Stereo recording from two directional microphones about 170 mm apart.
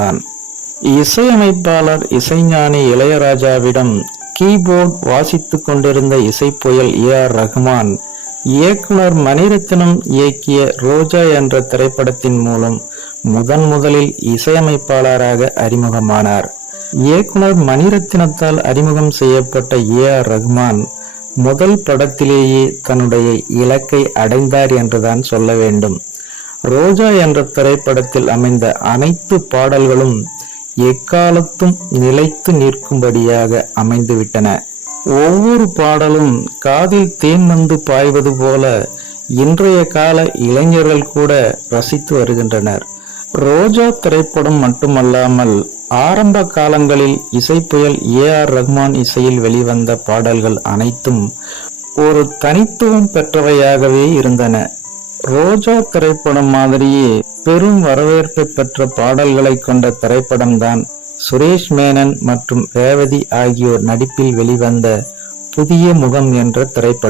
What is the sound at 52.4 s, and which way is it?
Speech, 40° right (ahead or behind).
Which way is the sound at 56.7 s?
45° right (ahead or behind).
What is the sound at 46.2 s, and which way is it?
Speech, 40° right (ahead or behind).